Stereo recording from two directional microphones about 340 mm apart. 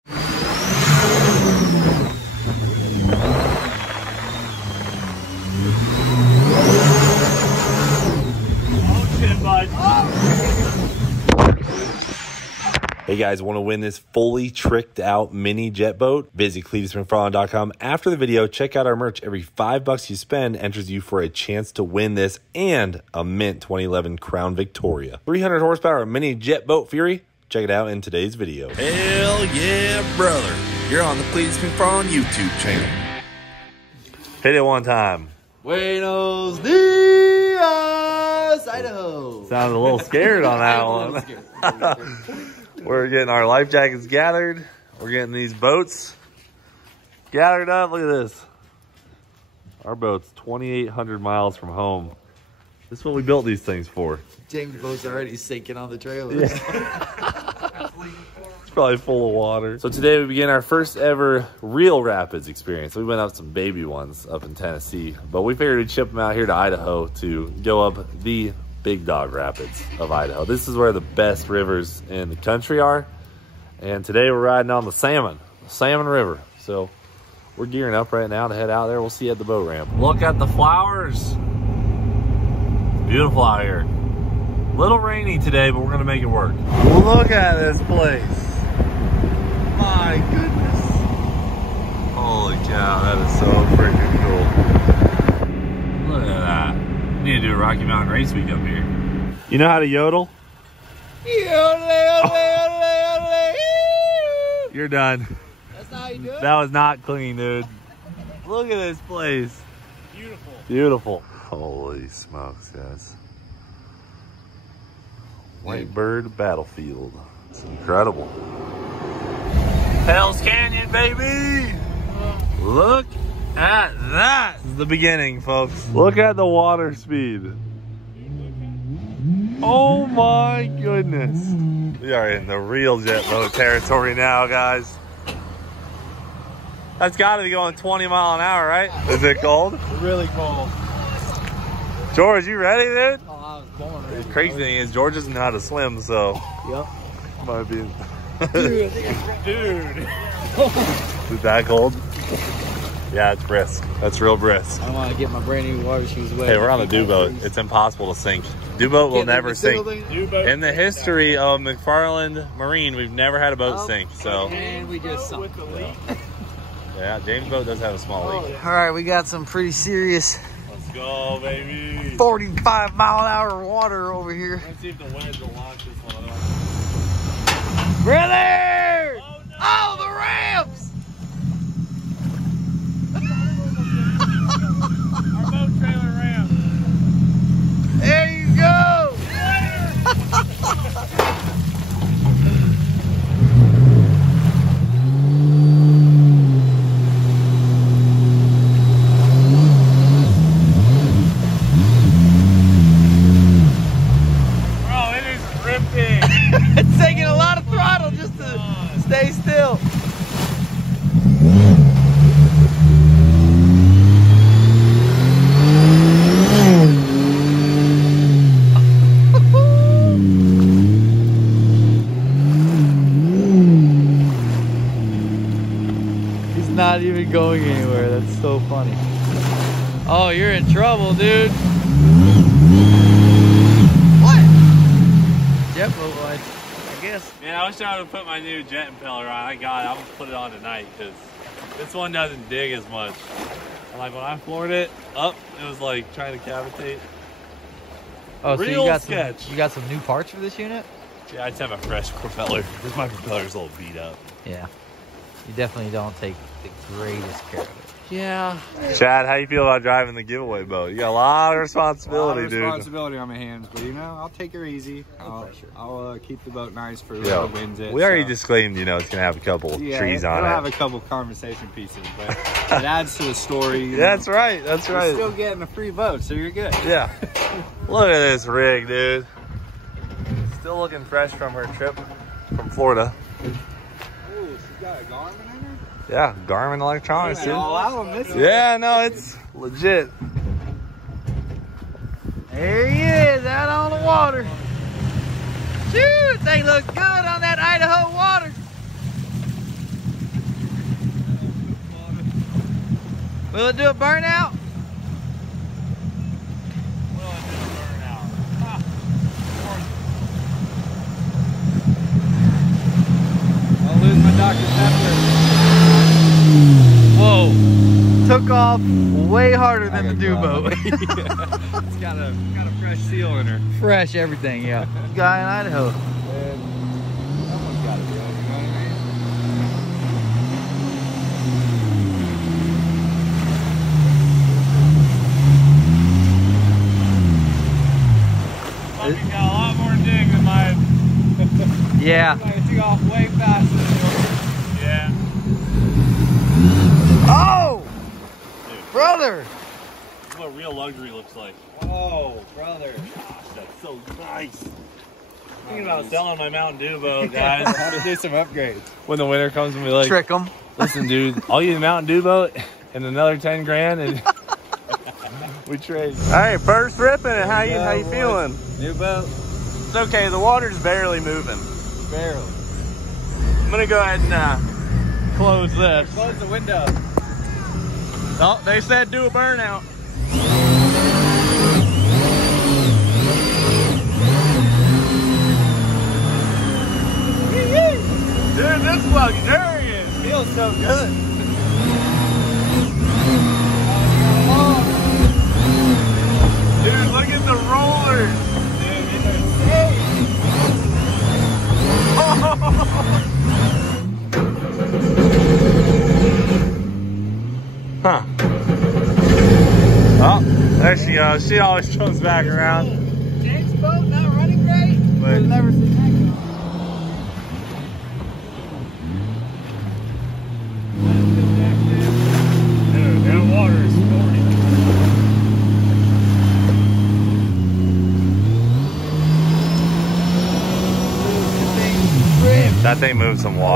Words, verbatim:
Hey guys, want to win this fully tricked out mini jet boat? Visit Cleetus McFarland dot com. After the video, check out our merch. Every five bucks you spend enters you for a chance to win this and a mint twenty eleven Crown Victoria. three hundred horsepower mini jet boat Fury. Check it out in today's video. Hell yeah, brother. You're on the Cleetus McFarland YouTube channel. Hit it one time. Buenos dias, Idaho. Sounded a little scared on that one. We're getting our life jackets gathered. We're getting these boats gathered up. Look at this. Our boat's twenty-eight hundred miles from home. This is what we built these things for. James' boat's already sinking on the trailer. Yeah. It's probably full of water. So today we begin our first ever real rapids experience. We went up some baby ones up in Tennessee, but we figured we'd ship them out here to Idaho to go up the Big Dog Rapids of Idaho. This is where the best rivers in the country are. And today we're riding on the Salmon, the Salmon River. So we're gearing up right now to head out there. We'll see you at the boat ramp. Look at the flowers. It's beautiful out here. A little rainy today, but we're gonna make it work. Look at this place. My goodness. Holy cow, that is so freaking cool. Look at that. We need to do a Rocky Mountain race week up here. You know how to yodel? You're done. That's not how you do it? That was not clean, dude. Look at this place. Beautiful. Beautiful. Holy smokes, guys. Whitebird Battlefield. It's incredible. Hell's Canyon, baby! Look at that. This is the beginning, folks. Look at the water speed. Oh my goodness. We are in the real jet boat territory now, guys. That's gotta be going twenty mile an hour, right? Is it cold? Really cold. George, you ready, dude? Oh, I was born ready. The crazy thing is George doesn't know how to swim, so. Yep. Might be. Dude. Dude. Is it that cold? Yeah, it's brisk. That's real brisk. I want to get my brand new water shoes wet. Hey, we're on the Dew boat. It's impossible to sink. Dew boat will never sink. In the history of McFarland Marine, we've never had a boat oh, sink. So. And we just sunk. Yeah, James' boat does have a small leak. All right, we got some pretty serious. Let's go, baby. forty-five mile an hour water over here. Let's see if the wedge will launch this one up. Brother! Oh, no. Oh, the ramps! Our boat trailer ramp. There you go! Bro, it is ripping. It's taking a lot of throttle just to stay still. Not even going anywhere. That's so funny. Oh, you're in trouble, dude. What? Jet boat life. I guess. Man, I wish I would have put my new jet impeller on. I got it. I'm going to put it on tonight because this one doesn't dig as much. Like when I floored it up, it was like trying to cavitate. Oh, Real so you got sketch. Some, you got some new parts for this unit? Yeah, I just have a fresh propeller. This my propeller's a little beat up. Yeah. You definitely don't take the greatest care of it. Yeah. Chad, how you feel about driving the giveaway boat? You got a lot of responsibility, dude. A lot of responsibility dude. on my hands, but you know, I'll take her easy. No I'll, pressure. I'll uh, keep the boat nice for whoever wins it. We already so. disclaimed, you know, it's gonna have a couple yeah, trees on it. It'll have a couple conversation pieces, but it adds to the story. Yeah, that's right. That's right. You're still getting a free boat, so you're good. Yeah. Look at this rig, dude. Still looking fresh from her trip from Florida. Oh, she's got a Garmin in her? Yeah, Garmin Electronics, dude. Yeah, no, it's legit. There he is, out on the water. Shoot, they look good on that Idaho water. Will it do a burnout? Will it do a burnout? Ah, I'll lose my Doctor Pepper. Whoa, took off way harder than the dew boat. Yeah. It's got a, got a fresh seal in her. Fresh everything, yeah. Guy in Idaho. Man, someone's got to do it, you know what I mean? Puppy's got a lot more dig than mine. Yeah. It took off way faster than yours. Yeah. Oh! Dude. Brother! This is what real luxury looks like. Oh, brother. Gosh, that's so nice. I'm thinking about selling my Mountain Dew boat, guys. I'll do some upgrades. When the winter comes and be like, trick them. Listen, dude, I'll use a Mountain Dew boat and another ten grand and we trade. All right, first ripping it. How you, how you feeling? New boat. It's okay. The water's barely moving. Barely. I'm going to go ahead and uh, close this. Close the window. Oh, they said do a burnout. Dude, this luxurious. Feels so good. Dude, look at the rollers. Dude, these are insane. Huh. Oh, there she goes. She always comes back around. James' boat not running great, but I've never seen that go. Dude, that water is sporty. That thing moves some water.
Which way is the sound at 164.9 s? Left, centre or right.
Centre.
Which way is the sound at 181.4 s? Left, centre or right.
Centre.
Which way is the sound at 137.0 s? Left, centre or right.
Centre.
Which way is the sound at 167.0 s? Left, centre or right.
Centre.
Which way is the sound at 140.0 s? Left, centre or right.
Centre.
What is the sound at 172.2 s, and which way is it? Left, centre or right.
Speech, centre.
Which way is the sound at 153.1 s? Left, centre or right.
Centre.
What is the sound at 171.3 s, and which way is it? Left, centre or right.
Mantra, left.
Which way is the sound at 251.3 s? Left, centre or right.
Centre.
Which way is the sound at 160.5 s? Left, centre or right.
Centre.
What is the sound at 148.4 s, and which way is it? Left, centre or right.
Speech, centre.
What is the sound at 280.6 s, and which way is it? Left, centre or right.
Speech, centre.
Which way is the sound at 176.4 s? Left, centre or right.
Centre.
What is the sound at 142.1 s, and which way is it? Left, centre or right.
Speech, centre.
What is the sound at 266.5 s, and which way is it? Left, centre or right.
Speech, centre.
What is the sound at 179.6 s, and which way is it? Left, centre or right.
Speech, centre.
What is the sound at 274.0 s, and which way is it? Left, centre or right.
Speech, centre.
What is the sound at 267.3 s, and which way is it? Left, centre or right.
Speech, centre.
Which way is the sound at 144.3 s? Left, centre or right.
Centre.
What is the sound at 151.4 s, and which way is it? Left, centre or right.
Speech, centre.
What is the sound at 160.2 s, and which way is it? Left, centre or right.
Mantra, left.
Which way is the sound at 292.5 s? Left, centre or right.
Centre.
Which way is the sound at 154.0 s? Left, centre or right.
Centre.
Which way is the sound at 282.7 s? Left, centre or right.
Centre.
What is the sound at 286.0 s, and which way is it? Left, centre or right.
Speech, centre.